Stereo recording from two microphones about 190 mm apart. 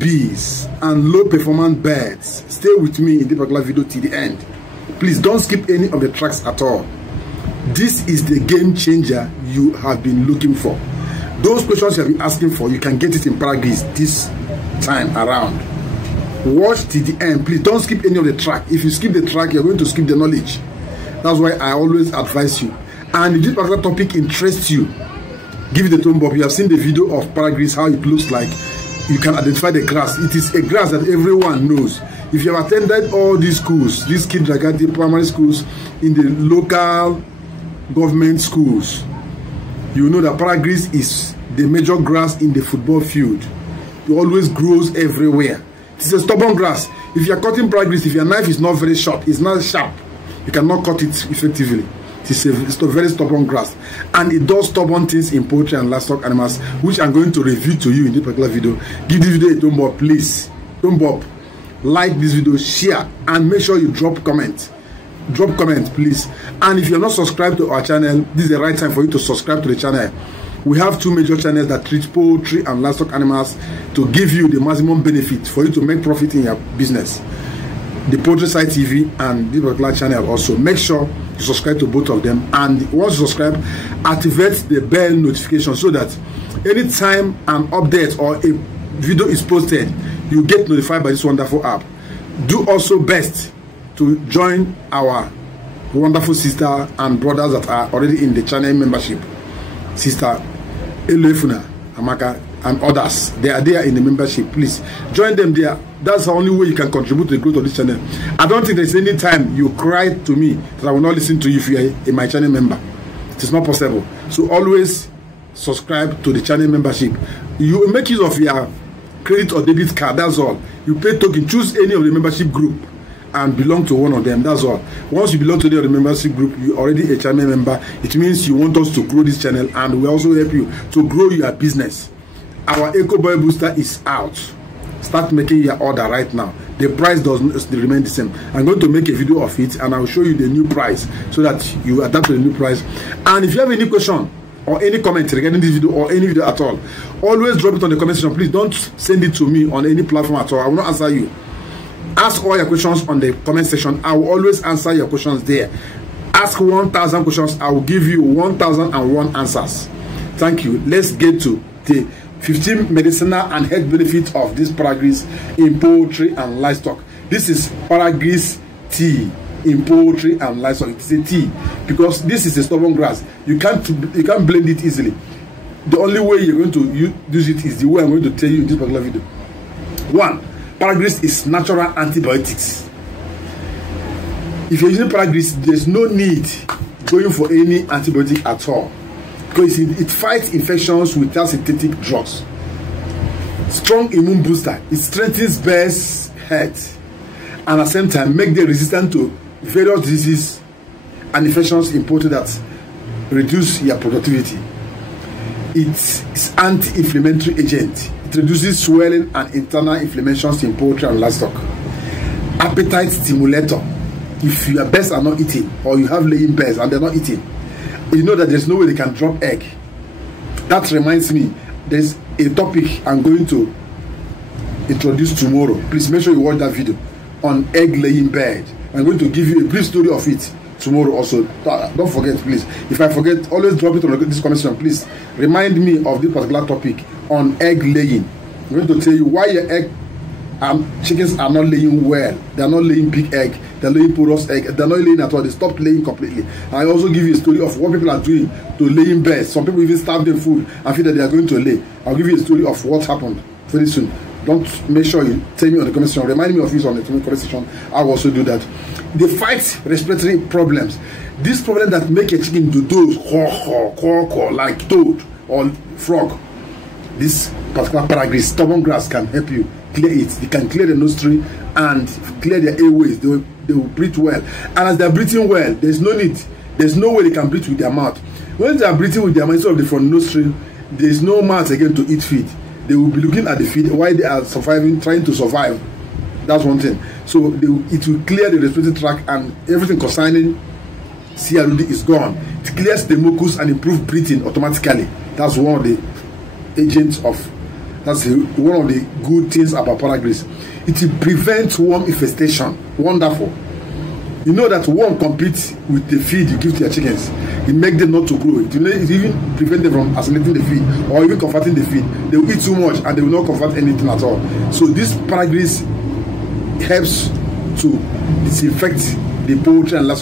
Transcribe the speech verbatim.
bees and low performance birds. Stay with me in this particular video till the end. Please don't skip any of the tracks at all. This is the game changer you have been looking for. Those questions you have been asking for, you can get it in Paraguays this time around. Watch till the end. Please don't skip any of the track. If you skip the track, you're going to skip the knowledge. That's why I always advise you. And if this particular topic interests you, give it a thumb up. You have seen the video of Paraguays, how it looks like. You can identify the grass. It is a grass that everyone knows. If you have attended all these schools, these kindergarten, primary schools, in the local government schools, you know that Paraguays is the major grass in the football field. It always grows everywhere. It's a stubborn grass. If you are cutting Paraguays, if your knife is not very short, it's not sharp, you cannot cut it effectively. It's a, it's a very stubborn grass, and it does stubborn things in poultry and livestock animals, which I'm going to review to you in this particular video. Give this video a thumb up, please. Thumb up, like this video, share, and make sure you drop comment. Drop comment, please. And if you're not subscribed to our channel, this is the right time for you to subscribe to the channel. We have two major channels that treat poultry and livestock animals to give you the maximum benefit for you to make profit in your business. The Poultry Side T V and this particular channel also. Make sure you subscribe to both of them, and once you subscribe, activate the bell notification so that anytime an update or a video is posted, you get notified by this wonderful app. Do also best to join our wonderful sister and brothers that are already in the channel membership. Sister Elefuna, Amaka, and others, they are there in the membership. Please join them there. That's the only way you can contribute to the growth of this channel. I don't think there's any time you cry to me that I will not listen to you if you are a my channel member. It is not possible. So always subscribe to the channel membership. You make use of your credit or debit card, that's all. You pay token, choose any of the membership group and belong to one of them, that's all. Once you belong to the membership group, you're already a channel member. It means you want us to grow this channel, and we also help you to grow your business. Our Eco Boy Booster is out. Start making your order right now. The price doesn't remain the same. I'm going to make a video of it, and I'll show you the new price so that you adapt to the new price. And if you have any question or any comment regarding this video or any video at all, always drop it on the comment section. Please don't send it to me on any platform at all. I will not answer you. Ask all your questions on the comment section. I will always answer your questions there. Ask one thousand questions. I will give you one thousand one answers. Thank you. Let's get to the fifteen medicinal and health benefits of this Paraguays in poultry and livestock. This is Paraguays tea in poultry and livestock. It's a tea because this is a stubborn grass. You can't you can't blend it easily. The only way you're going to use it is the way I'm going to tell you in this particular video. One, Paragrease is natural antibiotics. If you're using Paragrease, there's no need going for any antibiotic at all, because it, it fights infections without synthetic drugs. Strong immune booster. It strengthens bears' health and at the same time make them resistant to various diseases and infections imported that reduce your productivity. It's anti-inflammatory agent. It reduces swelling and internal inflammations in poultry and livestock. Appetite stimulator. If your bears are not eating, or you have laying bears and they're not eating, you know that there's no way they can drop egg. That reminds me, there's a topic I'm going to introduce tomorrow. Please make sure you watch that video on egg laying bird. I'm going to give you a brief story of it tomorrow also. Don't forget, please. If I forget, always drop it on this comment section. Please remind me of this particular topic on egg laying. I'm going to tell you why your egg um, chickens are not laying well. They are not laying big egg. They are laying porous egg. They are not laying at all. They stopped laying completely. I also give you a story of what people are doing to laying birds. Some people even starve them food and feel that they are going to lay. I'll give you a story of what happened very soon. Don't make sure you tell me on the comment section. Remind me of this on the comment section. I will also do that. They fight respiratory problems. This problem that make a chicken do those like toad or frog. This particular Paragrease, stubborn grass, can help you clear it. They can clear the nostril and clear their airways. They will, they will breathe well. And as they are breathing well, there's no need. There's no way they can breathe with their mouth. When they are breathing with their mouth instead of the front nostril, there's no mouth again to eat feed. They will be looking at the feed while they are surviving, trying to survive. That's one thing. So they will, it will clear the respiratory tract, and everything concerning C R O D is gone. It clears the mucus and improves breathing automatically. That's one of the agents of, that's the, one of the good things about Paragrease. It will prevent worm infestation. Wonderful. You know that worm competes with the feed you give to your chickens. It makes them not to grow. It will even prevent them from assimilating the feed or even converting the feed. They will eat too much and they will not convert anything at all. So this Paragrease helps to disinfect the poultry and livestock.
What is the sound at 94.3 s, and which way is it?
A man's voice, 5° left (ahead or behind).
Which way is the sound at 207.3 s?
10° left (ahead or behind).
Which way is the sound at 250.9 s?
5° left (ahead or behind).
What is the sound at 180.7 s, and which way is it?
A man's voice, 10° left (ahead or behind).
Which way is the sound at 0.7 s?
10° left (ahead or behind).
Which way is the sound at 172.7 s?
Centre (ahead or behind).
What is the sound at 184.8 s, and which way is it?
A man's voice, centre (ahead or behind).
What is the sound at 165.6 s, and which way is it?
A man's voice, 10° left (ahead or behind).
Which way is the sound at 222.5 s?
Centre (ahead or behind).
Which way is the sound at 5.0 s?
10° left (ahead or behind).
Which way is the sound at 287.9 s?
5° left (ahead or behind).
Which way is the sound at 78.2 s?
5° left (ahead or behind).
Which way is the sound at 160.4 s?
5° left (ahead or behind).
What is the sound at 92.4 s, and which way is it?
A man's voice, 5° left (ahead or behind).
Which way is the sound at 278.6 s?
Centre (ahead or behind).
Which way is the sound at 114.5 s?
5° left (ahead or behind).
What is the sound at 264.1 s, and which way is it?
A man's voice, 5° left (ahead or behind).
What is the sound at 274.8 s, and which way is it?
Speech, 5° left (ahead or behind).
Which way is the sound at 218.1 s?
Centre (ahead or behind).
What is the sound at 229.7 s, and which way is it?
A man's voice, centre (ahead or behind).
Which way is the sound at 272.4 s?
5° left (ahead or behind).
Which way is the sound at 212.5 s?
5° left (ahead or behind).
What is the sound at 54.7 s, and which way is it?
A man's voice, 10° left (ahead or behind).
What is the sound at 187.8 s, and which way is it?
Speech, 10° left (ahead or behind).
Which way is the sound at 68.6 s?
10° left (ahead or behind).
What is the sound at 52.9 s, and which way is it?
A man's voice, 5° left (ahead or behind).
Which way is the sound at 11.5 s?
10° left (ahead or behind).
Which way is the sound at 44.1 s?
5° left (ahead or behind).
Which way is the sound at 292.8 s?
5° left (ahead or behind).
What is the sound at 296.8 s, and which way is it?
Speech, 5° left (ahead or behind).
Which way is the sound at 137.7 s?
10° left (ahead or behind).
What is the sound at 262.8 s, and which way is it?
Speech, 35° left (ahead or behind).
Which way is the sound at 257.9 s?
5° left (ahead or behind).